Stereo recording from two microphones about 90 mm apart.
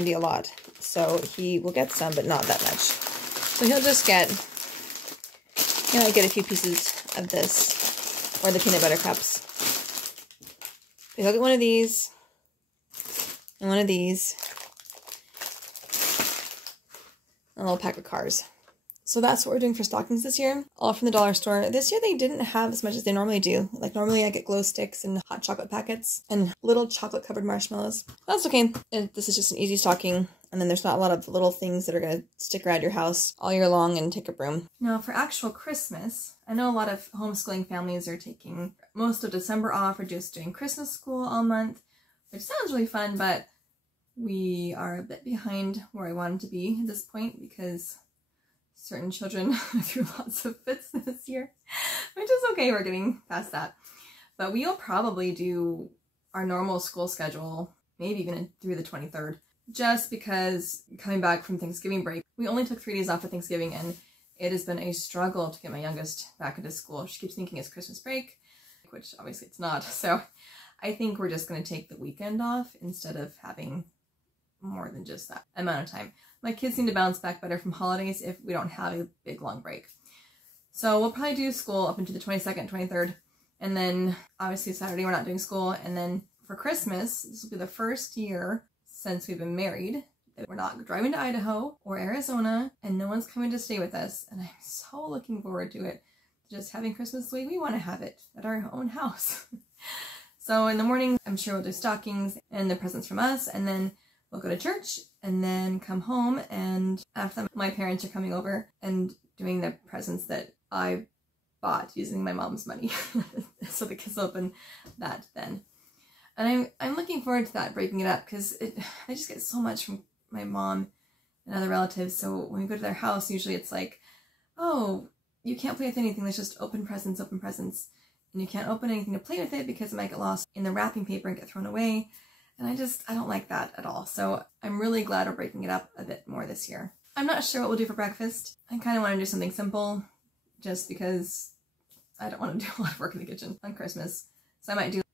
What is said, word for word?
a lot. So he will get some, but not that much. So he'll just get, you know, get a few pieces of this, or the peanut butter cups. But he'll get one of these, and one of these, and a little pack of cars. So that's what we're doing for stockings this year, all from the dollar store. This year they didn't have as much as they normally do. Like normally I get glow sticks and hot chocolate packets and little chocolate covered marshmallows. That's okay. This is just an easy stocking, and then there's not a lot of little things that are going to stick around your house all year long and take up room. Now for actual Christmas, I know a lot of homeschooling families are taking most of December off or just doing Christmas school all month, which sounds really fun, but we are a bit behind where I wanted to be at this point because certain children threw lots of fits this year, which is okay, we're getting past that. But we'll probably do our normal school schedule, maybe even through the twenty-third, just because coming back from Thanksgiving break, we only took three days off for Thanksgiving, and it has been a struggle to get my youngest back into school. She keeps thinking it's Christmas break, which obviously it's not. So I think we're just going to take the weekend off instead of having more than just that amount of time. My kids seem to bounce back better from holidays if we don't have a big long break. So we'll probably do school up until the twenty-second, twenty-third, and then obviously Saturday we're not doing school. And then for Christmas, this will be the first year since we've been married that we're not driving to Idaho or Arizona, and no one's coming to stay with us. And I'm so looking forward to it, just having Christmas the way we want to have it at our own house. So in the morning, I'm sure we'll do stockings and the presents from us, and then we'll go to church and then come home, and after that my parents are coming over and doing the presents that I bought using my mom's money. So the kids open that then. And I'm, I'm looking forward to that, breaking it up, because it I just get so much from my mom and other relatives. So when we go to their house, usually it's like, oh, you can't play with anything, let's just open presents, open presents. And you can't open anything to play with it because it might get lost in the wrapping paper and get thrown away. And I just, I don't like that at all. So I'm really glad we're breaking it up a bit more this year. I'm not sure what we'll do for breakfast. I kind of want to do something simple just because I don't want to do a lot of work in the kitchen on Christmas. So I might do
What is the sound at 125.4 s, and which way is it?
Speech, centre (ahead or behind).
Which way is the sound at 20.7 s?
10° right (ahead or behind).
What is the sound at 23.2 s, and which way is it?
Speech, 15° right (ahead or behind).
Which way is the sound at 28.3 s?
Centre (ahead or behind).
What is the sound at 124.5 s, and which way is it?
Wail, centre (ahead or behind).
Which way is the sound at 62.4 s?
5° left (ahead or behind).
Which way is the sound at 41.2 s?
5° left (ahead or behind).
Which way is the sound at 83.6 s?
Centre (ahead or behind).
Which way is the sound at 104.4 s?
Centre (ahead or behind).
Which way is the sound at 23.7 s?
30° right (ahead or behind).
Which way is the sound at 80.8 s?
Centre (ahead or behind).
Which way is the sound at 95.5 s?
Centre (ahead or behind).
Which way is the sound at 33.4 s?
5° right (ahead or behind).